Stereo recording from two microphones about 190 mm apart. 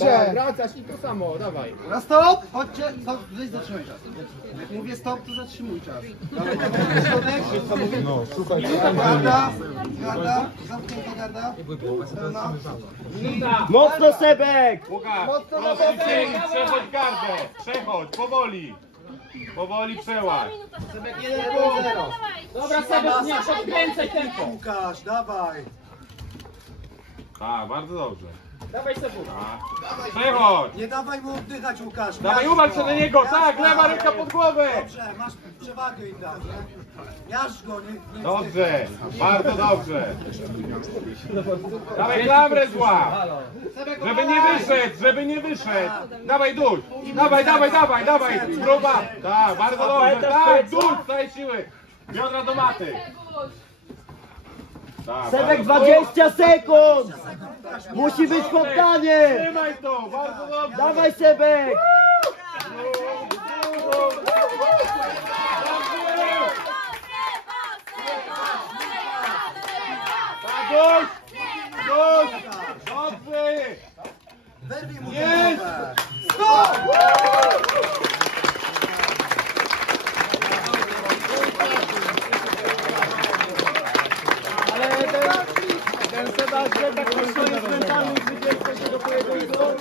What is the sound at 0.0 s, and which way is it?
Speech, 50° left (ahead or behind).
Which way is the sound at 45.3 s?
45° left (ahead or behind).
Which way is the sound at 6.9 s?
15° left (ahead or behind).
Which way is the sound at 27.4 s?
40° left (ahead or behind).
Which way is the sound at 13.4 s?
50° left (ahead or behind).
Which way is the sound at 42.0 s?
50° left (ahead or behind).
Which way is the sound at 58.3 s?
45° left (ahead or behind).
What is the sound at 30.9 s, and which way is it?
Speech, centre (ahead or behind).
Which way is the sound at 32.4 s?
50° left (ahead or behind).